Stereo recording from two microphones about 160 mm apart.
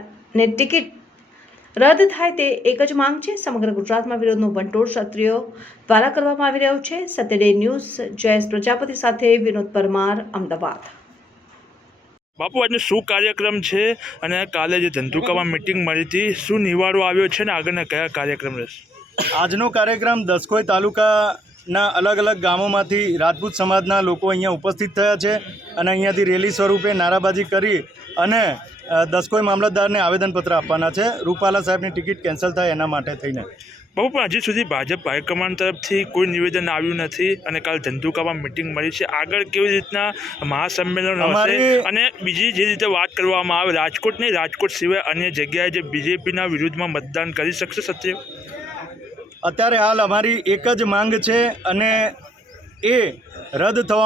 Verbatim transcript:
ને ટિકિટ રદ થાય તે એક જ માંગ છે. સમગ્ર ગુજરાતમાં વિરોધનો વંટોળ ક્ષત્રિયો દ્વારા કરવામાં આવી રહ્યો છે. સત્ય ડે ન્યૂઝ જયેશ પ્રજાપતિ સાથે વિનોદ પરમાર, અમદાવાદ. બાપુ, આજનો શું કાર્યક્રમ છે અને કાલે જે ધંધુકામાં મિટિંગ મળી હતી, શું નિવાડો આવ્યો છે ને આગળના કયા કાર્યક્રમ રહેશે? આજનો કાર્યક્રમ દસકોઈ તાલુકાના અલગ અલગ ગામોમાંથી રાજપૂત સમાજના લોકો અહીંયા ઉપસ્થિત થયા છે અને અહીંયાથી રેલી સ્વરૂપે નારાબાજી કરી અને દસકોઈ મામલતદારને આવેદનપત્ર આપવાના છે રૂપાલા સાહેબની ટિકિટ કેન્સલ થાય એના માટે થઈને. બહુ પણ હજી સુધી ભાજપ હાઈકમાન્ડ તરફથી કોઈ નિવેદન આવ્યું નથી અને કાલ ધંધુકામાં મિટિંગ મળી છે. આગળ કેવી રીતના મહાસંમેલન હશે અને બીજી જે રીતે વાત કરવામાં આવે, રાજકોટ નહીં, રાજકોટ સિવાય અન્ય જગ્યાએ જે બીજેપીના વિરુદ્ધમાં મતદાન કરી શકશે? સત્ય અત્યારે હાલ અમારી એક જ માંગ છે અને એ રદ થવા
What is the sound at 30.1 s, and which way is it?
A man's voice, 5° right (ahead or behind).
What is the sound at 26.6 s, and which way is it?
A man's voice, 25° right (ahead or behind).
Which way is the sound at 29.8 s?
30° right (ahead or behind).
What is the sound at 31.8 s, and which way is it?
A man's voice, 30° right (ahead or behind).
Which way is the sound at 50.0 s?
10° right (ahead or behind).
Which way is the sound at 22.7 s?
30° right (ahead or behind).